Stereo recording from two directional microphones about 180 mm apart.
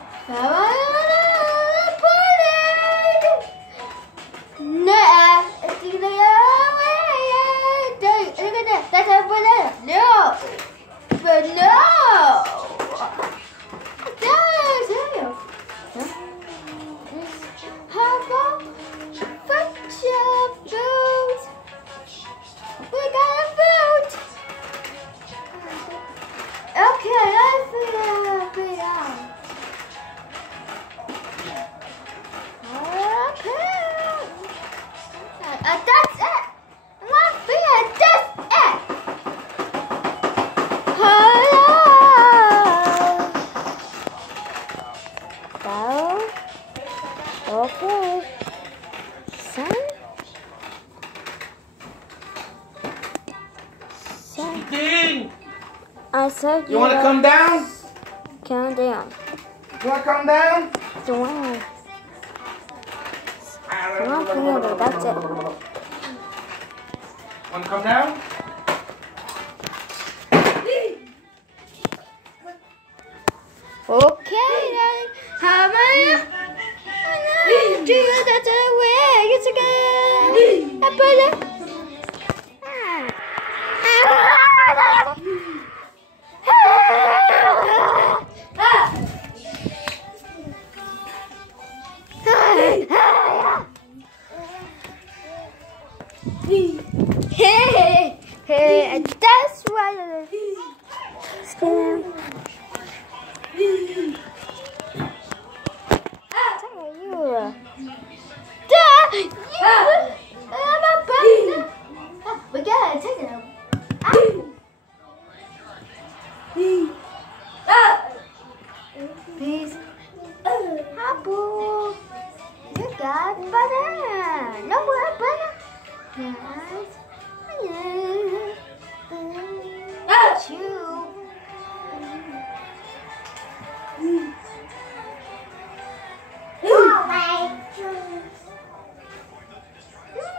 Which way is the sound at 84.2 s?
20° left (ahead or behind).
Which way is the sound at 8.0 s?
25° left (ahead or behind).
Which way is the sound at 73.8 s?
40° right (ahead or behind).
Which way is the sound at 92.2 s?
60° left (ahead or behind).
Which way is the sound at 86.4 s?
20° left (ahead or behind).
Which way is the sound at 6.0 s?
30° left (ahead or behind).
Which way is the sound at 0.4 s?
25° left (ahead or behind).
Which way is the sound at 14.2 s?
25° left (ahead or behind).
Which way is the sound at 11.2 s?
25° left (ahead or behind).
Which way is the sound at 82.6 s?
15° left (ahead or behind).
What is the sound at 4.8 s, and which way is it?
Child singing, 30° left (ahead or behind).